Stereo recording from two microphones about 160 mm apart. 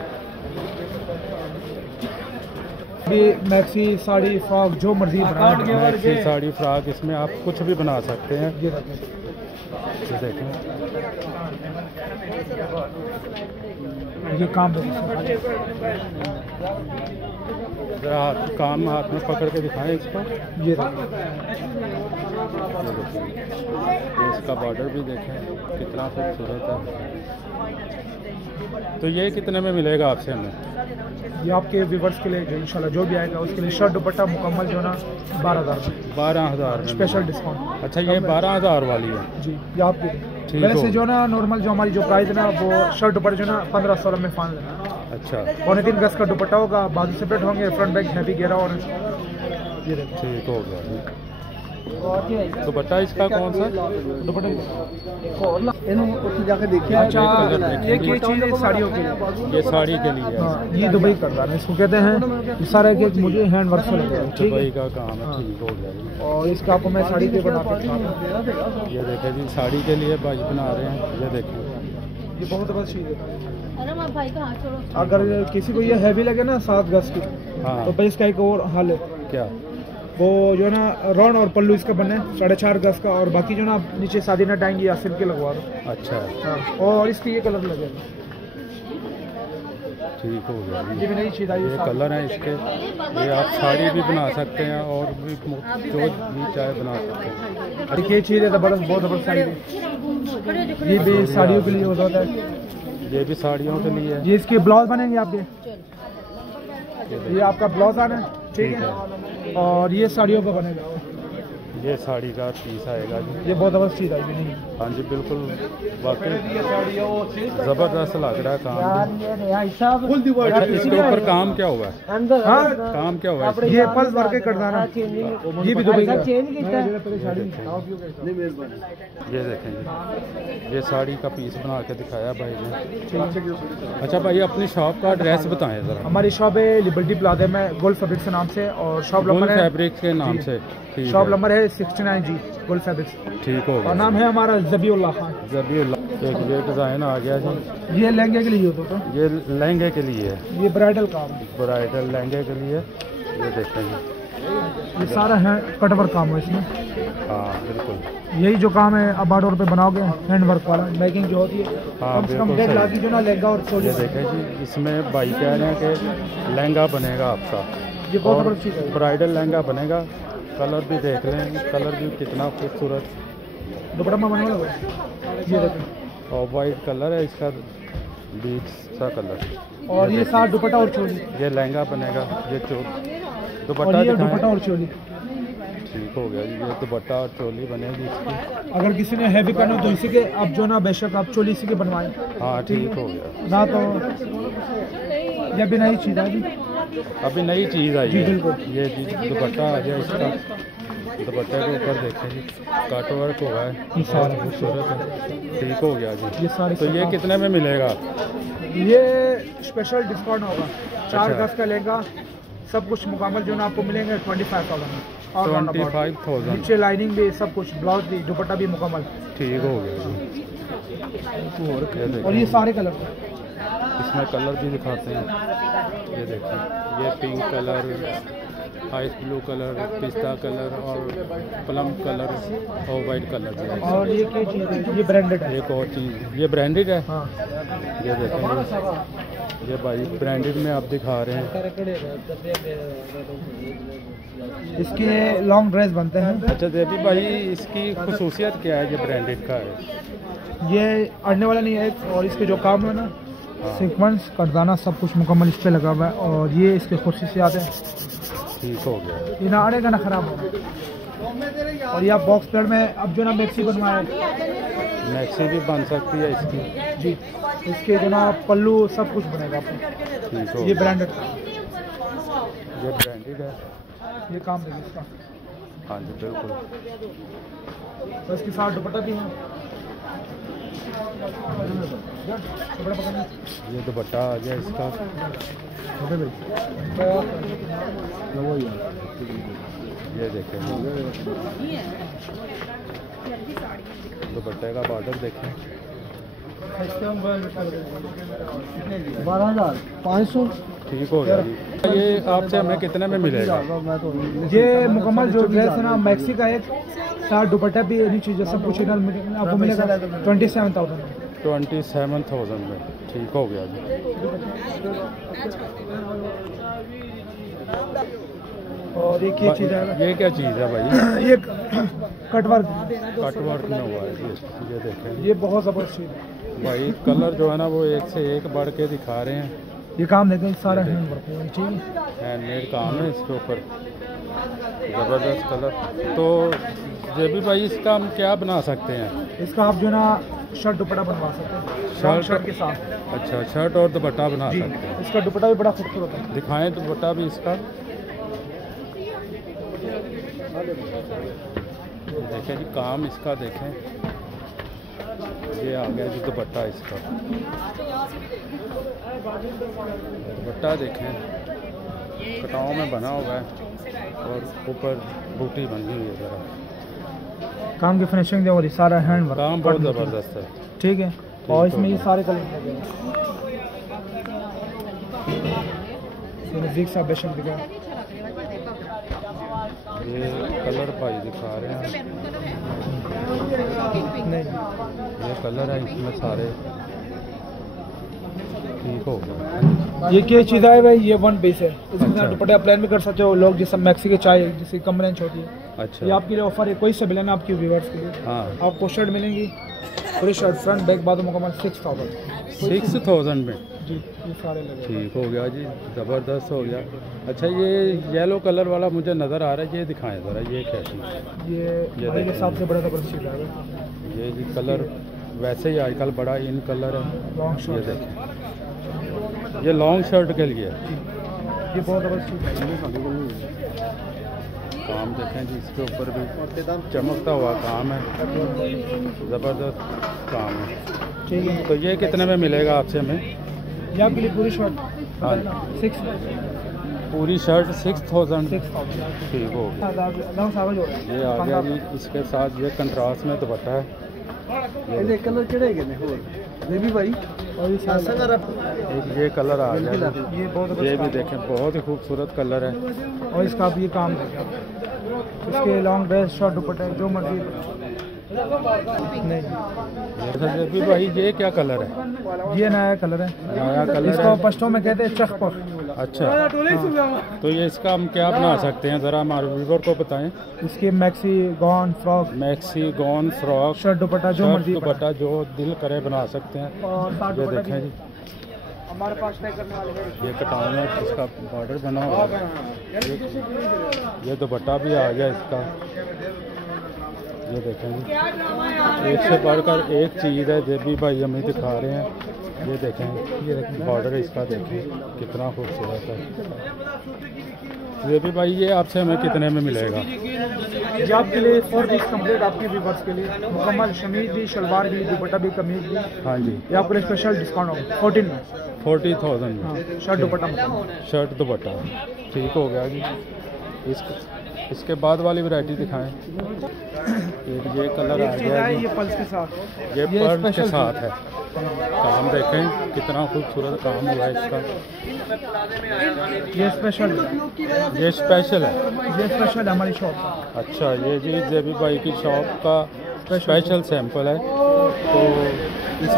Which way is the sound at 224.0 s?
70° left (ahead or behind).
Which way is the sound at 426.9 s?
20° left (ahead or behind).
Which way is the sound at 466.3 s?
70° left (ahead or behind).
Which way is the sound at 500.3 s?
80° left.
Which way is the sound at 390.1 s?
35° left (ahead or behind).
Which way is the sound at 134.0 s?
25° left (ahead or behind).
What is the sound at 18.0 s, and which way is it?
Speech, 20° left (ahead or behind).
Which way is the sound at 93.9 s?
25° left (ahead or behind).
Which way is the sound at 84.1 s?
25° left (ahead or behind).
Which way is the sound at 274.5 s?
20° left (ahead or behind).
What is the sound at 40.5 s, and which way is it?
A man's voice, 25° left (ahead or behind).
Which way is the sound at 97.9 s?
20° left (ahead or behind).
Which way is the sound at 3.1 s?
30° left (ahead or behind).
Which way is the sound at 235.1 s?
20° left (ahead or behind).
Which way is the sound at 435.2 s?
20° left (ahead or behind).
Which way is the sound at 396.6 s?
35° left (ahead or behind).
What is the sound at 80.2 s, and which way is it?
Speech, 55° left (ahead or behind).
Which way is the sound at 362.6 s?
20° left (ahead or behind).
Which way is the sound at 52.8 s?
25° left (ahead or behind).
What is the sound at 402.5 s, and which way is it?
Speech, 20° left (ahead or behind).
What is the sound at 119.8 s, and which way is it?
Speech, 15° right (ahead or behind).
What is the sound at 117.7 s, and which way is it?
Speech, 20° left (ahead or behind).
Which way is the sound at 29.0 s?
20° left (ahead or behind).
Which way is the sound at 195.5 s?
25° left (ahead or behind).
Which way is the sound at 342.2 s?
10° left (ahead or behind).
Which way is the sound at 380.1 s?
20° left (ahead or behind).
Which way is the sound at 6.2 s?
20° left (ahead or behind).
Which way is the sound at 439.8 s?
25° left (ahead or behind).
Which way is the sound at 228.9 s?
25° left (ahead or behind).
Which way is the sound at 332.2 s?
25° left (ahead or behind).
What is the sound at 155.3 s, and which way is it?
A man's voice, 25° left (ahead or behind).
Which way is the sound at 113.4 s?
25° left (ahead or behind).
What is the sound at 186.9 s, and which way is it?
Speech, 20° left (ahead or behind).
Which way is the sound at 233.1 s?
25° left (ahead or behind).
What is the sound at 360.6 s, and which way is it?
Speech, 20° left (ahead or behind).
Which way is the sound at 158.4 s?
15° left (ahead or behind).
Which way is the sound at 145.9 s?
20° left (ahead or behind).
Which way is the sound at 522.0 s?
25° left (ahead or behind).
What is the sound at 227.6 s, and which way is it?
Speech, 25° left (ahead or behind).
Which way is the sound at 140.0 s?
20° left (ahead or behind).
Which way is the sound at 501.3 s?
70° left (ahead or behind).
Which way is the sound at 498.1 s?
25° left (ahead or behind).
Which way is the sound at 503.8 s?
15° left (ahead or behind).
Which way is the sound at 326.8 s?
20° left (ahead or behind).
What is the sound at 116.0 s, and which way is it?
Speech, 15° left (ahead or behind).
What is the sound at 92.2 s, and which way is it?
Speech, 45° left (ahead or behind).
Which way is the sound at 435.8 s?
40° left (ahead or behind).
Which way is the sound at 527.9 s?
25° left (ahead or behind).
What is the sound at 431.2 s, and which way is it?
Speech, 20° left (ahead or behind).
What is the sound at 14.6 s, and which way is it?
Speech, 30° left (ahead or behind).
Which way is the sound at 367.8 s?
25° left (ahead or behind).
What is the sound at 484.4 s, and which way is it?
Speech, 20° left (ahead or behind).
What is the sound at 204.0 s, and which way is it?
Speech, 40° left (ahead or behind).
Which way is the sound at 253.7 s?
20° left (ahead or behind).